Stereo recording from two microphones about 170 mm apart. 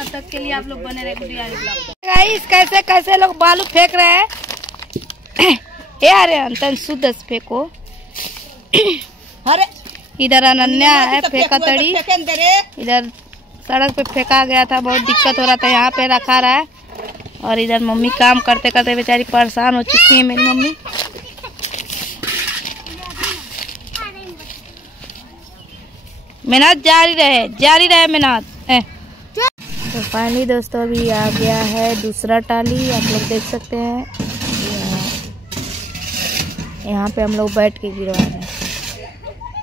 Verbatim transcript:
तब तक के लिए आप लोग बने रहे गाइस। कैसे कैसे लोग बालू फेंक रहे हैं यार, अंतन शुद्ध फेंको। अरे इधर अनन्या है फेंका तड़ी, इधर सड़क पे फेंका गया था, बहुत दिक्कत हो रहा था, यहाँ पे रखा रहा है। और इधर मम्मी काम करते करते बेचारी परेशान हो चुकी है मेरी मम्मी। मेहनत जारी रहे, जारी रहे मेहनत। तो फाइनली दोस्तों अभी आ गया है दूसरा टाली, आप लोग देख सकते हैं। यहाँ पे हम लोग बैठ के गिरवा रहे हैं।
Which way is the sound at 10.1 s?
10° right (ahead or behind).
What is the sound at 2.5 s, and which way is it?
Speech, 10° right (ahead or behind).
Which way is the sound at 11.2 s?
30° right (ahead or behind).